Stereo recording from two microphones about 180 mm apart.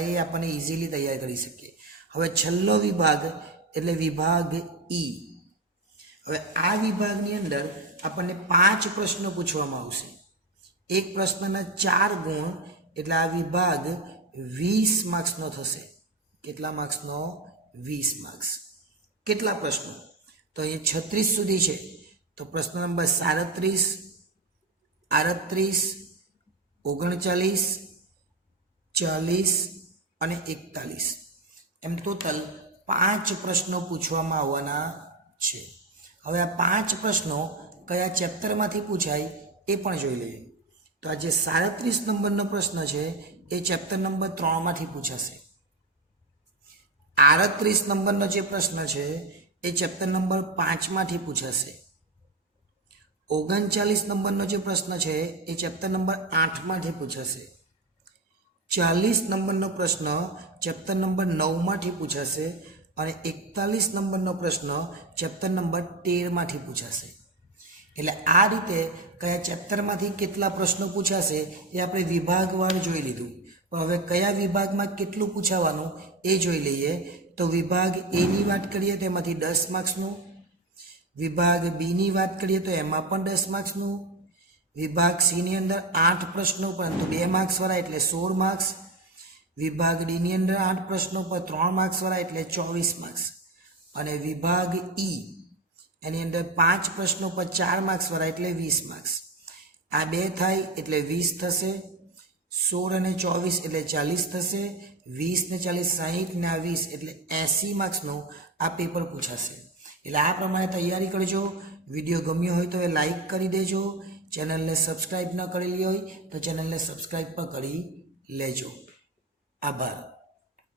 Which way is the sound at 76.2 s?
55° right (ahead or behind).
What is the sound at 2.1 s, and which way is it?
A man's voice, 65° right (ahead or behind).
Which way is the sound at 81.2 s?
60° right (ahead or behind).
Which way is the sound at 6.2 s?
60° right (ahead or behind).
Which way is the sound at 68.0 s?
45° right (ahead or behind).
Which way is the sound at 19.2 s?
60° right (ahead or behind).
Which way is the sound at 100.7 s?
60° right (ahead or behind).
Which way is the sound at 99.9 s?
60° right (ahead or behind).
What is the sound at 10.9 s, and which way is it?
A man's voice, 65° right (ahead or behind).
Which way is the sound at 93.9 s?
55° right (ahead or behind).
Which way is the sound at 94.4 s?
55° right (ahead or behind).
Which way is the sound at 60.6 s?
60° right (ahead or behind).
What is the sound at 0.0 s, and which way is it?
Speech, 50° right (ahead or behind).